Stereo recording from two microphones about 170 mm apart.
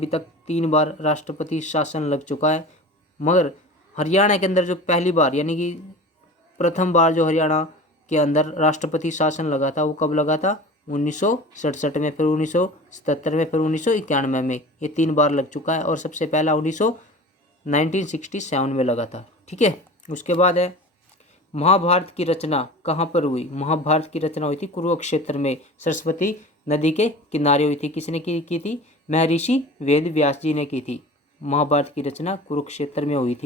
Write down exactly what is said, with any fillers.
अभी तक तीन बार राष्ट्रपति शासन लग चुका है, मगर हरियाणा के अंदर जो पहली बार यानी कि प्रथम बार जो हरियाणा के अंदर राष्ट्रपति शासन लगा था वो कब लगा था, उन्नीस सौ सड़सठ में, फिर उन्नीस सौ सतहत्तर में, फिर उन्नीस सौ इक्यानवे में। ये तीन बार लग चुका है और सबसे पहला उन्नीस सौ नाइनटीन सिक्सटी सेवन में लगा था। ठीक है, उसके बाद है महाभारत की रचना कहाँ पर हुई। महाभारत की रचना हुई थी कुरुक्षेत्र में, सरस्वती नदी के किनारे हुई थी। किसने की, की थी? महर्षि वेद व्यास जी ने की थी। महाभारत की रचना कुरुक्षेत्र में हुई थी।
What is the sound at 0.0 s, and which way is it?
Speech, 40° left (ahead or behind).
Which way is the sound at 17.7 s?
45° left (ahead or behind).